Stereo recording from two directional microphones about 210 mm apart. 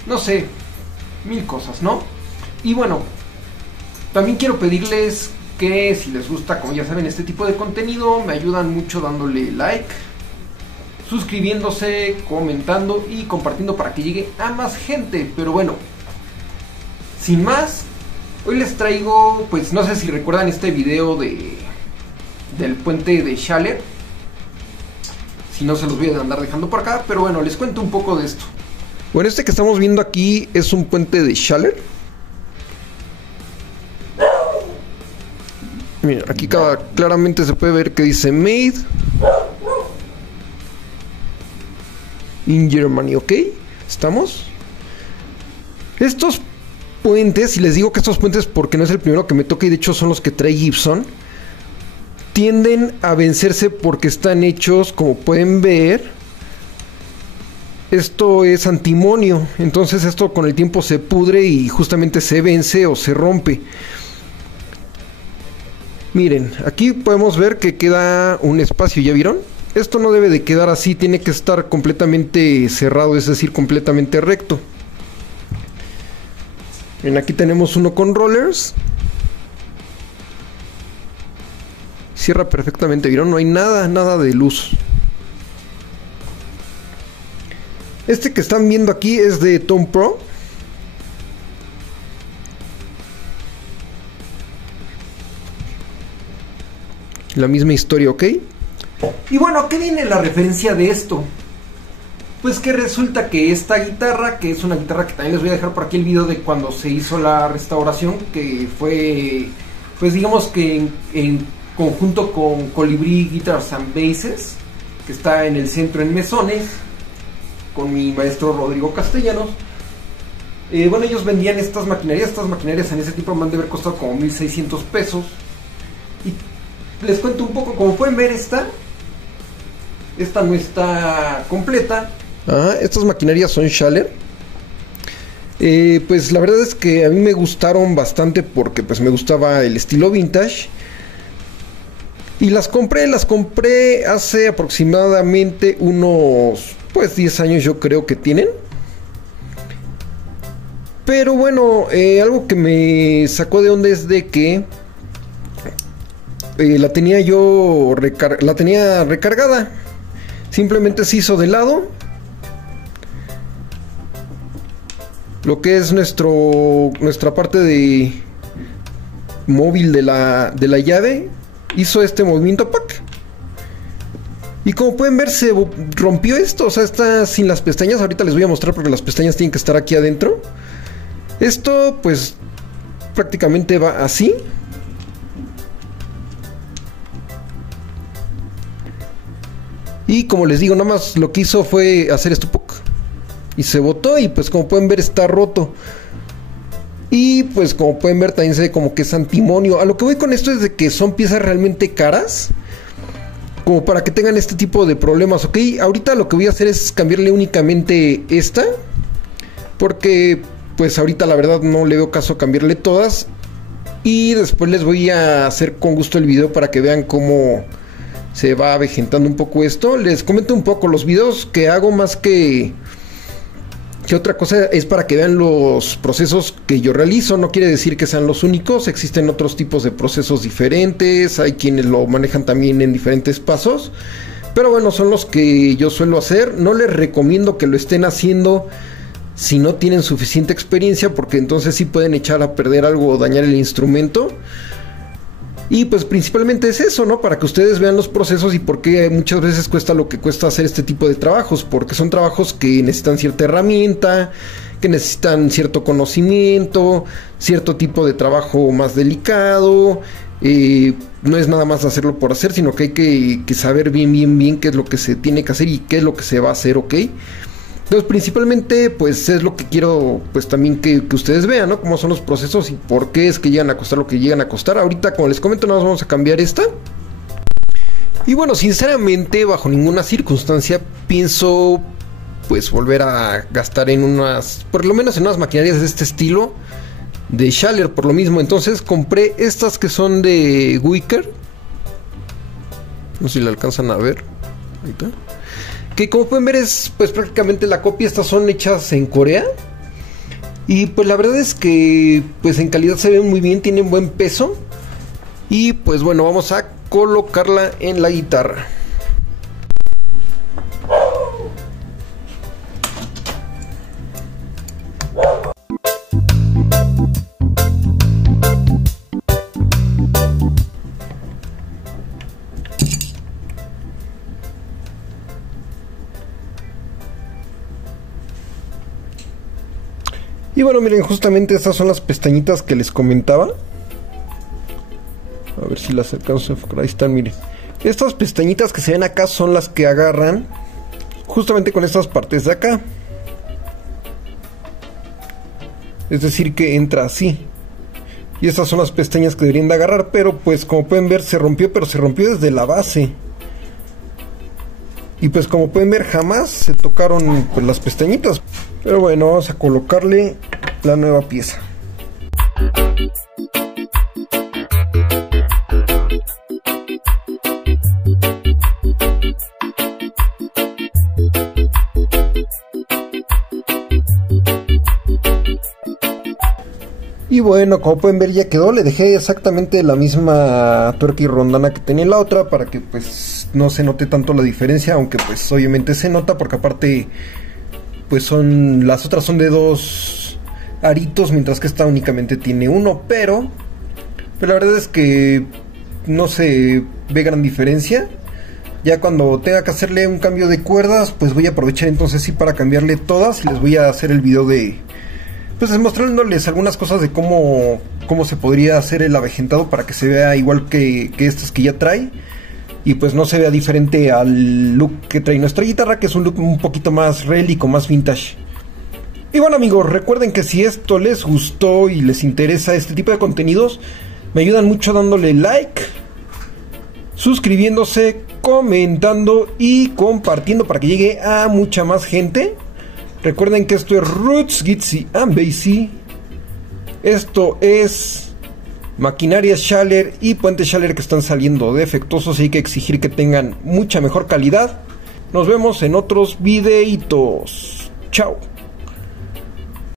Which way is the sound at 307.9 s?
35° left (ahead or behind).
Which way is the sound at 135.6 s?
50° left (ahead or behind).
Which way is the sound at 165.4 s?
55° left (ahead or behind).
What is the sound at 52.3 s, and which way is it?
Speech, 50° left (ahead or behind).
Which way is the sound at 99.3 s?
10° right (ahead or behind).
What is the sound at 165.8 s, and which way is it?
Speech, 55° left (ahead or behind).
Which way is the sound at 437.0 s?
30° right (ahead or behind).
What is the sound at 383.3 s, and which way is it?
A man's voice, 50° right (ahead or behind).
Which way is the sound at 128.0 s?
10° right (ahead or behind).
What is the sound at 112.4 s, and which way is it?
Speech, 10° right (ahead or behind).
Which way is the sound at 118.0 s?
10° right (ahead or behind).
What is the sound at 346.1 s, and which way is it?
A man's voice, 35° right (ahead or behind).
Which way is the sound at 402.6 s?
50° right (ahead or behind).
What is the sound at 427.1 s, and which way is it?
Speech, 30° right (ahead or behind).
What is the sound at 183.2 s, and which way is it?
Speech, 55° left (ahead or behind).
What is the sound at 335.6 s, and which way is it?
A man's voice, 30° right (ahead or behind).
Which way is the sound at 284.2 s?
50° left (ahead or behind).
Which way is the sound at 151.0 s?
55° left (ahead or behind).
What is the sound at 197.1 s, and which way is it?
Speech, 40° left (ahead or behind).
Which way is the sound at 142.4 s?
55° left (ahead or behind).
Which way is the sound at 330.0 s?
35° right (ahead or behind).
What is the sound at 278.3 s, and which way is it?
Speech, 55° left (ahead or behind).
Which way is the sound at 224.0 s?
55° left (ahead or behind).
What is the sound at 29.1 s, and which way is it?
Speech, 50° left (ahead or behind).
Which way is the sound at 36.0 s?
55° left (ahead or behind).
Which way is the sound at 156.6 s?
55° left (ahead or behind).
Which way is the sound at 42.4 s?
40° left (ahead or behind).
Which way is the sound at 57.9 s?
55° left (ahead or behind).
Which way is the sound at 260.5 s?
60° left (ahead or behind).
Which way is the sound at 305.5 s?
60° left (ahead or behind).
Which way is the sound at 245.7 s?
55° left (ahead or behind).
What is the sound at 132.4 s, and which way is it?
Speech, 40° left (ahead or behind).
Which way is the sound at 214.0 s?
50° left (ahead or behind).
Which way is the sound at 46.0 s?
50° left (ahead or behind).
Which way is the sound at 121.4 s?
10° right (ahead or behind).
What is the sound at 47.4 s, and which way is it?
Speech, 55° left (ahead or behind).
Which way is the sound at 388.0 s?
45° right (ahead or behind).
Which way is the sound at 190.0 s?
50° left (ahead or behind).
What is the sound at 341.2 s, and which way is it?
A man's voice, 35° right (ahead or behind).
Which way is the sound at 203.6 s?
50° left (ahead or behind).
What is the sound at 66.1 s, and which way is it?
Speech, 55° left (ahead or behind).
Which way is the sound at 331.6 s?
35° right (ahead or behind).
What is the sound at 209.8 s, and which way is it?
Speech, 50° left (ahead or behind).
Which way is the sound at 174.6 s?
55° left (ahead or behind).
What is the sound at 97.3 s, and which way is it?
Speech, 55° left (ahead or behind).